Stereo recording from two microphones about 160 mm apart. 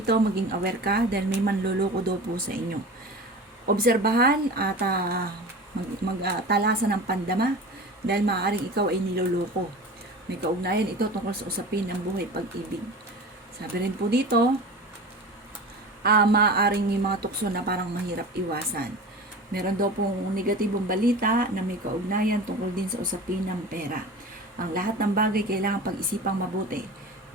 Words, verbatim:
Ito, maging aware ka dahil may manloloko daw po sa inyo. Obserbahan at uh, magtalasan mag, uh, ng pandama dahil maaaring ikaw ay niloloko. May kaugnayan ito tungkol sa usapin ng buhay pag-ibig. Sabi rin po dito, uh, maaaring may mga tukso na parang mahirap iwasan. Meron daw pong negatibong balita na may kaugnayan tungkol din sa usapin ng pera. Ang lahat ng bagay kailangan pag-isipang mabuti.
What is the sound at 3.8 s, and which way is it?
Speech, 65° right (ahead or behind).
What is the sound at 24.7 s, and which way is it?
A woman's voice, 65° right (ahead or behind).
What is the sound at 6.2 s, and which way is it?
Speech, 80° right.